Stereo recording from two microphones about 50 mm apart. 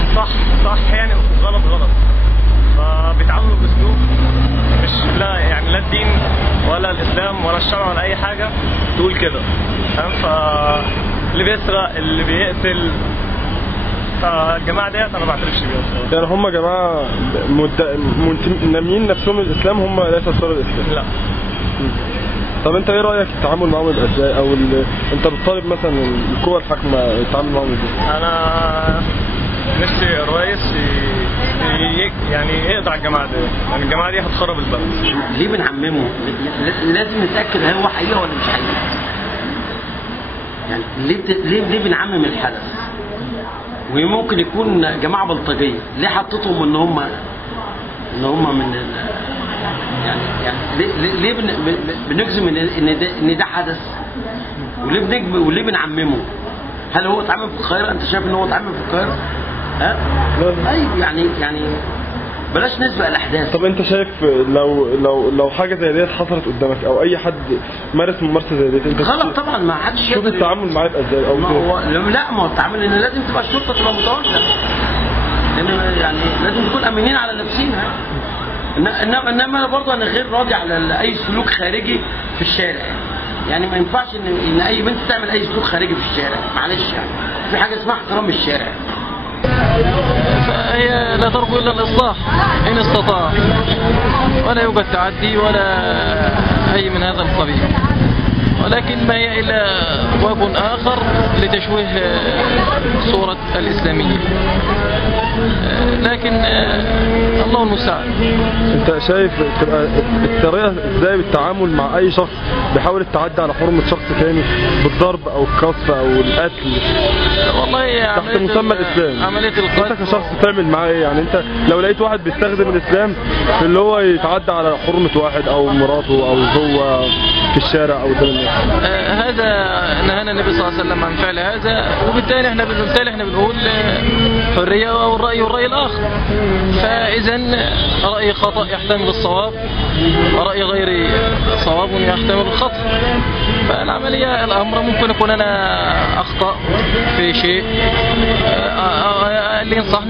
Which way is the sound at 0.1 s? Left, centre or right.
Left.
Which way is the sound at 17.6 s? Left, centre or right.
Left.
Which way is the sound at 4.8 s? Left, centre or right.
Left.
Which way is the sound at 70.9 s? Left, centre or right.
Left.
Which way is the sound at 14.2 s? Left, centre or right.
Left.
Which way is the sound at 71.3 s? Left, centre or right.
Left.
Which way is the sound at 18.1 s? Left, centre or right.
Left.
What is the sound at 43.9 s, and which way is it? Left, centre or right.
A man's voice, left.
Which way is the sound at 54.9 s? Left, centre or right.
Left.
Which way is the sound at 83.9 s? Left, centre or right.
Left.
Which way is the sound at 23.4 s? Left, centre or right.
Left.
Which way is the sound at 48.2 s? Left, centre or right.
Left.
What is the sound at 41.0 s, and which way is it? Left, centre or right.
Speech, left.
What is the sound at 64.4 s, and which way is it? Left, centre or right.
A man's voice, left.